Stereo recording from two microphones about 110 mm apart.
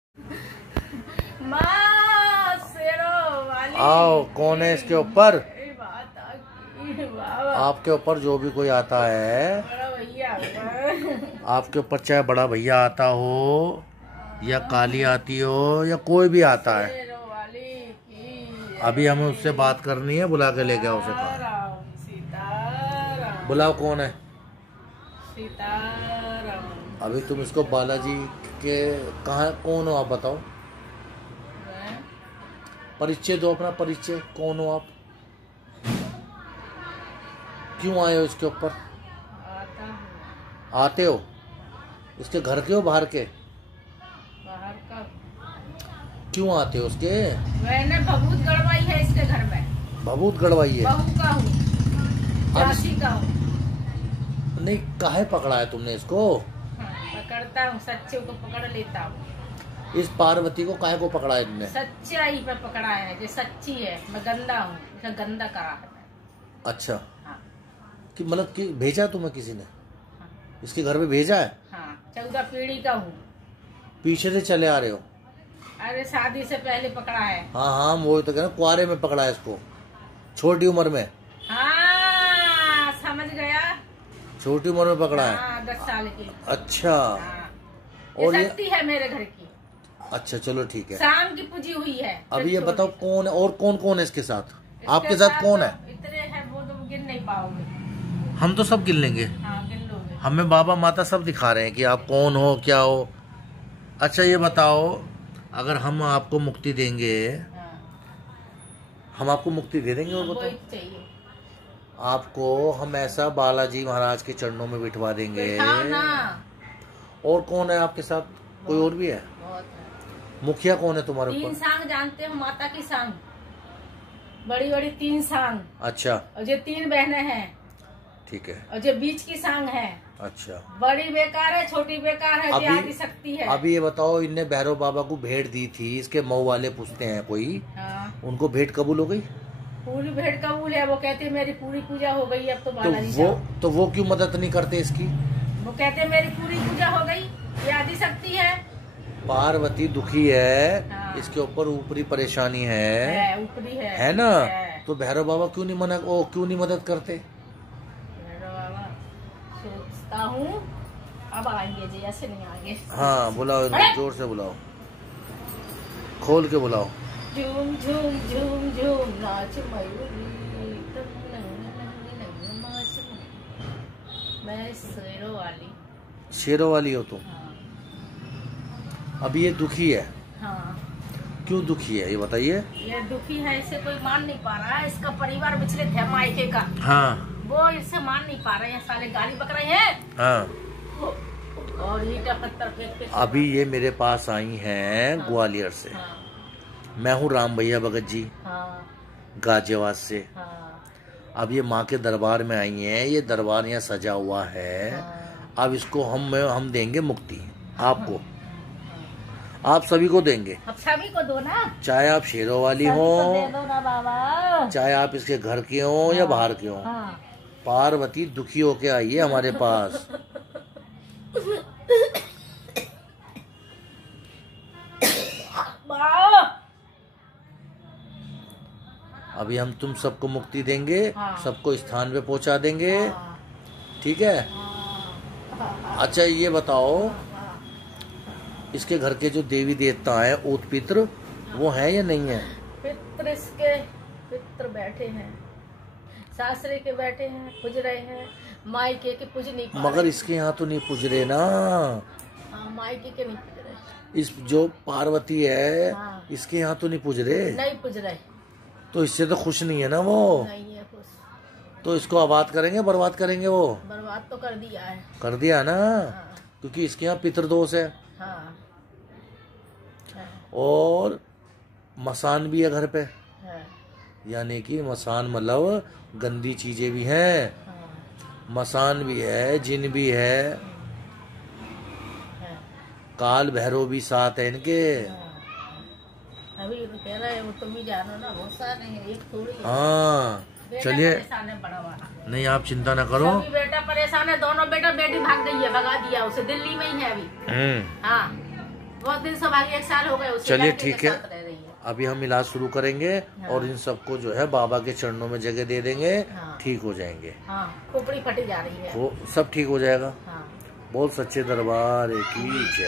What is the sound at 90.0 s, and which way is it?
A woman's voice, 35° right (ahead or behind).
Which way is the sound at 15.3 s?
20° right (ahead or behind).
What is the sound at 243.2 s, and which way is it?
Female singing, 25° right (ahead or behind).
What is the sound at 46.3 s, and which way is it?
Speech, 45° right (ahead or behind).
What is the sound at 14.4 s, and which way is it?
Speech, centre (ahead or behind).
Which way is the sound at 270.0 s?
40° right (ahead or behind).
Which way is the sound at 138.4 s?
35° right (ahead or behind).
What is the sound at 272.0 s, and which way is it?
Speech, 35° right (ahead or behind).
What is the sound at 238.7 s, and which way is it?
Speech, 40° right (ahead or behind).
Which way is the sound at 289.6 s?
35° right (ahead or behind).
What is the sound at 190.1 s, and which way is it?
Speech, 10° right (ahead or behind).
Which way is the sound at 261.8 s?
40° right (ahead or behind).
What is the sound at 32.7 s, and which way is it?
A man's voice, 45° right (ahead or behind).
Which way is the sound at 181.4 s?
40° right (ahead or behind).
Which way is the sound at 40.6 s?
30° right (ahead or behind).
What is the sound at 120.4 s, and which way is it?
Speech, 35° right (ahead or behind).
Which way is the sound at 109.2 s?
20° right (ahead or behind).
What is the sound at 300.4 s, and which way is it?
Speech, 35° right (ahead or behind).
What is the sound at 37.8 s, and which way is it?
A man's voice, 45° right (ahead or behind).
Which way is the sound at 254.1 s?
40° right (ahead or behind).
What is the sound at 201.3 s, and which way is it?
A man's voice, 35° right (ahead or behind).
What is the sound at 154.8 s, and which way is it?
Speech, 40° right (ahead or behind).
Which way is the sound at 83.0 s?
25° right (ahead or behind).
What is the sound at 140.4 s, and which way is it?
A woman's voice, 20° right (ahead or behind).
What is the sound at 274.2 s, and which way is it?
Speech, 40° right (ahead or behind).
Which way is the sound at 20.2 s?
30° left (ahead or behind).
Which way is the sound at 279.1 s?
35° right (ahead or behind).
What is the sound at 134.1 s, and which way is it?
Speech, 40° right (ahead or behind).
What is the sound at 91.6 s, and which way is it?
A woman's voice, 25° right (ahead or behind).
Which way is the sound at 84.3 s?
35° right (ahead or behind).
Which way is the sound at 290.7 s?
35° right (ahead or behind).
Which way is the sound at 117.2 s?
35° right (ahead or behind).